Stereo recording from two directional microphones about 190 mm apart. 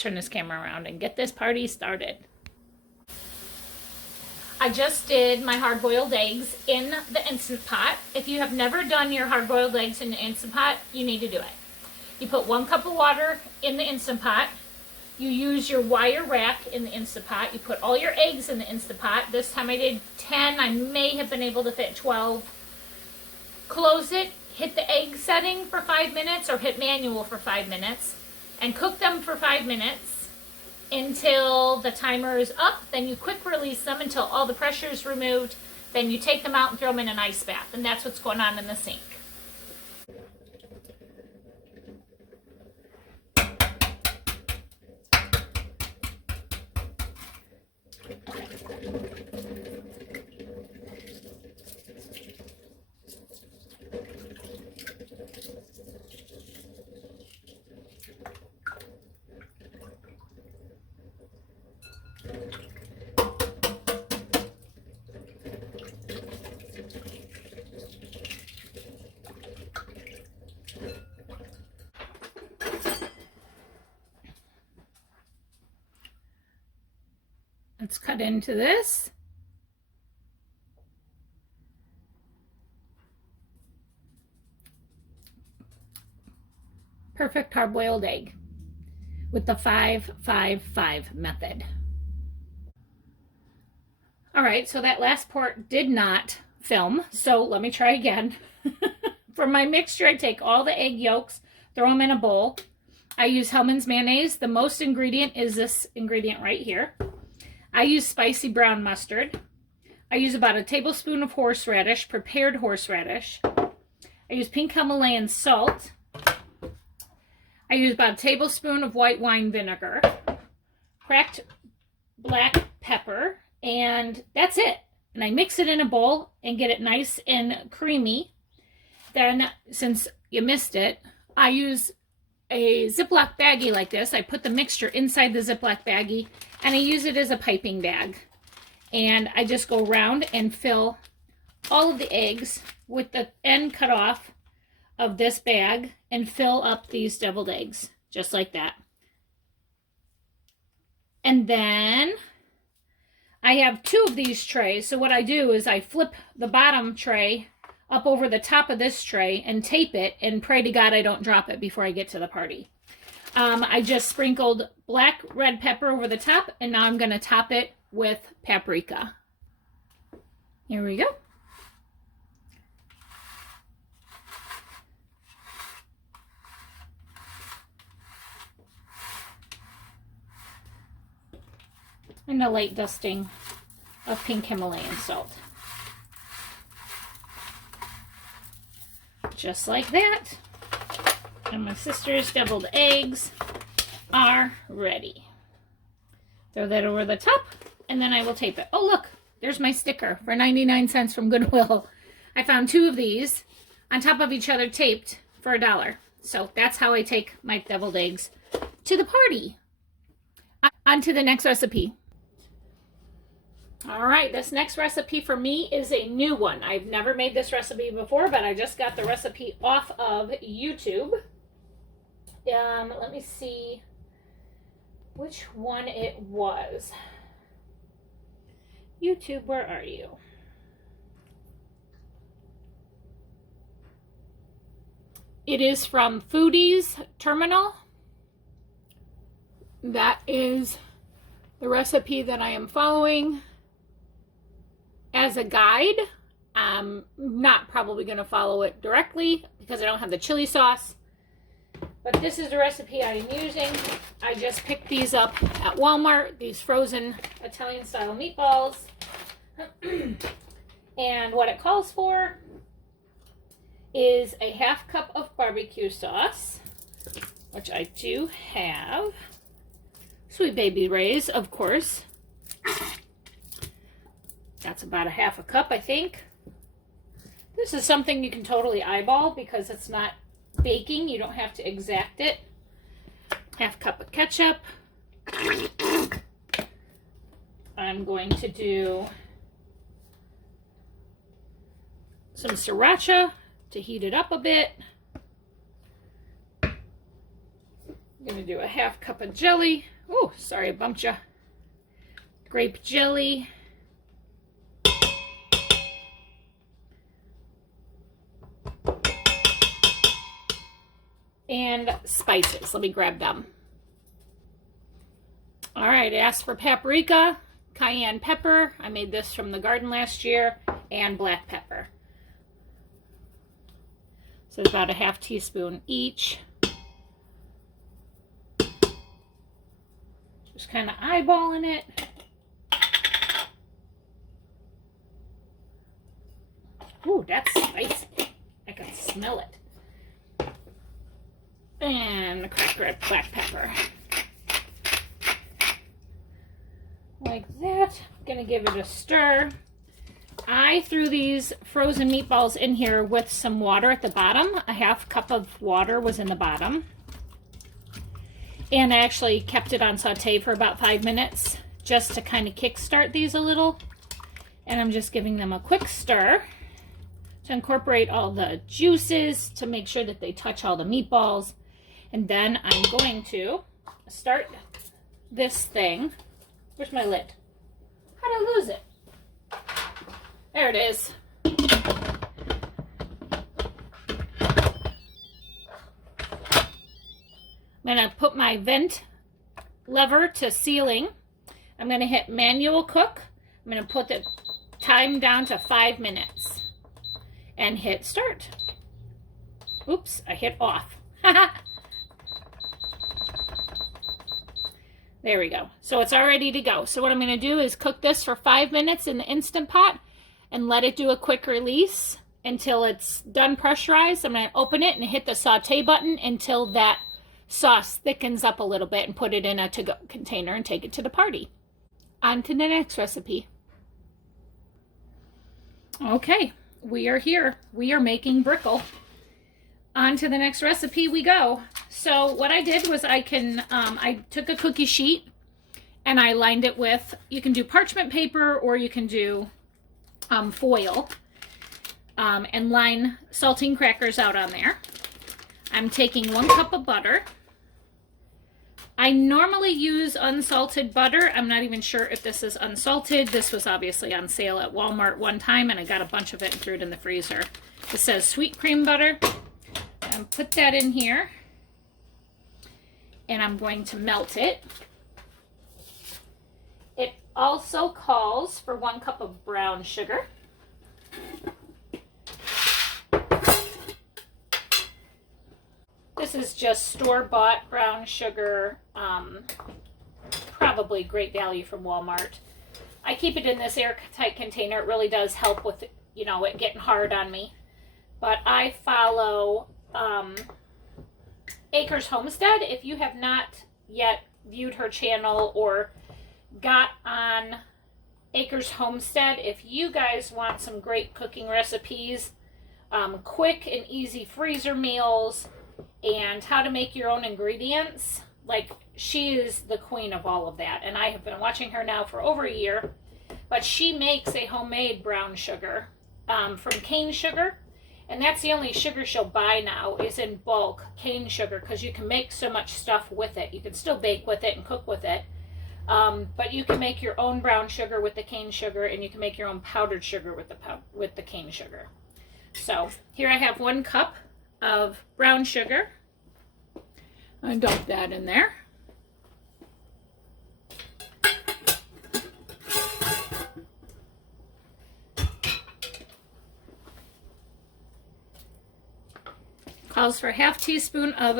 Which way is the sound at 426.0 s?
45° left (ahead or behind).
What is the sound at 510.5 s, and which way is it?
A woman's voice, 40° left (ahead or behind).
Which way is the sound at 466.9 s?
15° left (ahead or behind).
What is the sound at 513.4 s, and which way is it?
A woman's voice, 35° left (ahead or behind).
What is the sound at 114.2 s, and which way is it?
A woman's voice, 45° right (ahead or behind).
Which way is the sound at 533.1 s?
45° left (ahead or behind).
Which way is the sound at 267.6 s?
45° right (ahead or behind).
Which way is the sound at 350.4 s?
45° right (ahead or behind).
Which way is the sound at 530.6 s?
35° left (ahead or behind).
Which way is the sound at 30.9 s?
Centre (ahead or behind).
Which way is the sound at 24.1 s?
Centre (ahead or behind).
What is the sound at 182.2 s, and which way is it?
Speech, 35° right (ahead or behind).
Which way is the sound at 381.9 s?
10° left (ahead or behind).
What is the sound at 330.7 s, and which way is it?
A woman's voice, 45° right (ahead or behind).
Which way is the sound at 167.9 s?
50° right (ahead or behind).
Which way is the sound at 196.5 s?
30° right (ahead or behind).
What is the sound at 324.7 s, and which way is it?
Speech, 35° right (ahead or behind).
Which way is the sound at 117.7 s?
50° right (ahead or behind).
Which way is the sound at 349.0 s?
50° right (ahead or behind).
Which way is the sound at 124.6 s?
45° right (ahead or behind).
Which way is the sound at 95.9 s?
50° right (ahead or behind).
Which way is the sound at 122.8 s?
40° right (ahead or behind).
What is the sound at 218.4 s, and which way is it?
Speech, 40° right (ahead or behind).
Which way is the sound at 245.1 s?
30° right (ahead or behind).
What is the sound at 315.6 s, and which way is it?
Speech, 35° right (ahead or behind).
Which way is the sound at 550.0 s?
50° left (ahead or behind).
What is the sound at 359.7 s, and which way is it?
A woman's voice, 40° right (ahead or behind).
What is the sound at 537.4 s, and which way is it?
Speech, 40° left (ahead or behind).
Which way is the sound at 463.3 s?
50° left (ahead or behind).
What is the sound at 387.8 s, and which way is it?
A woman's voice, 40° right (ahead or behind).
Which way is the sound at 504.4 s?
35° left (ahead or behind).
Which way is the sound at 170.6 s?
50° right (ahead or behind).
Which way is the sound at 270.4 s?
40° right (ahead or behind).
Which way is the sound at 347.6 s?
45° right (ahead or behind).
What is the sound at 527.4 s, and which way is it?
A woman's voice, 40° left (ahead or behind).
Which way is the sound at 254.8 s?
40° right (ahead or behind).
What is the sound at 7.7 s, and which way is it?
A woman's voice, centre (ahead or behind).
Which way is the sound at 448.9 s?
45° left (ahead or behind).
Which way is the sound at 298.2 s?
45° right (ahead or behind).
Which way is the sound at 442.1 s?
50° left (ahead or behind).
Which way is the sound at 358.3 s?
40° right (ahead or behind).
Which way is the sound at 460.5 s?
45° left (ahead or behind).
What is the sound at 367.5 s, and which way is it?
A woman's voice, 40° right (ahead or behind).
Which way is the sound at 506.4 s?
35° left (ahead or behind).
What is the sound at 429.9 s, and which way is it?
Speech, 45° left (ahead or behind).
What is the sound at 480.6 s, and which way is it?
Speech, 40° left (ahead or behind).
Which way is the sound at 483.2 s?
35° left (ahead or behind).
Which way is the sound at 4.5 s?
Centre (ahead or behind).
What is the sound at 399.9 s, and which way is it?
A woman's voice, 35° right (ahead or behind).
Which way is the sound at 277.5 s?
40° right (ahead or behind).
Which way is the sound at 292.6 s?
40° right (ahead or behind).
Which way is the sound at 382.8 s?
5° left (ahead or behind).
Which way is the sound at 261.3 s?
40° right (ahead or behind).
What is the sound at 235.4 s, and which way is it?
A woman's voice, 30° right (ahead or behind).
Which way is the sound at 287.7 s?
40° right (ahead or behind).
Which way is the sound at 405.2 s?
40° right (ahead or behind).